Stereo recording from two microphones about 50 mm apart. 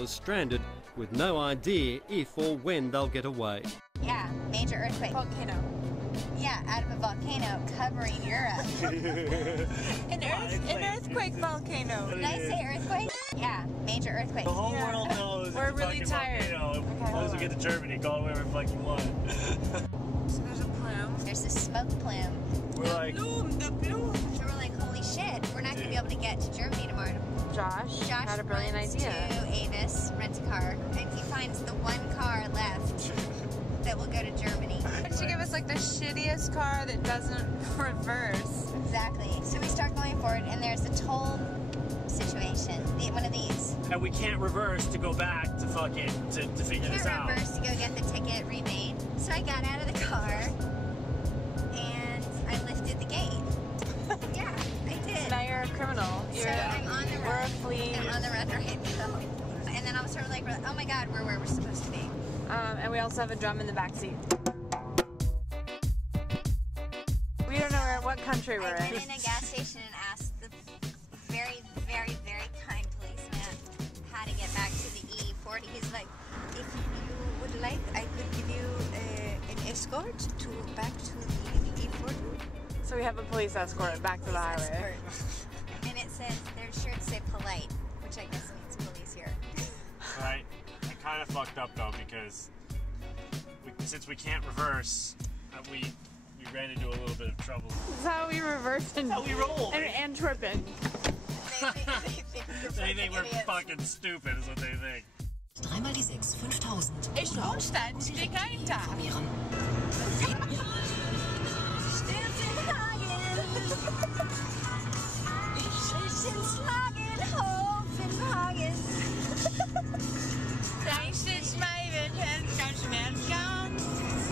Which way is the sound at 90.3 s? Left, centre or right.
Centre.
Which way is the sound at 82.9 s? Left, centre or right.
Centre.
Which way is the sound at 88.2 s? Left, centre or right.
Centre.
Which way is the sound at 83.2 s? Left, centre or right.
Centre.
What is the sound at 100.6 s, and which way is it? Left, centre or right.
Speech, centre.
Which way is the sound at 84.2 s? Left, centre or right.
Centre.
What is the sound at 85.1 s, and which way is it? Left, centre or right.
Music, centre.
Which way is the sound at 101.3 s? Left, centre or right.
Centre.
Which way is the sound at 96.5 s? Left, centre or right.
Centre.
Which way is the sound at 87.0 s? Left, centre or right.
Centre.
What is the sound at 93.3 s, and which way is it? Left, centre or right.
Speech, centre.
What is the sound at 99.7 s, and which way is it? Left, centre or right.
Speech, right.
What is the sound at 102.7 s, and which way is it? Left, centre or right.
Speech, centre.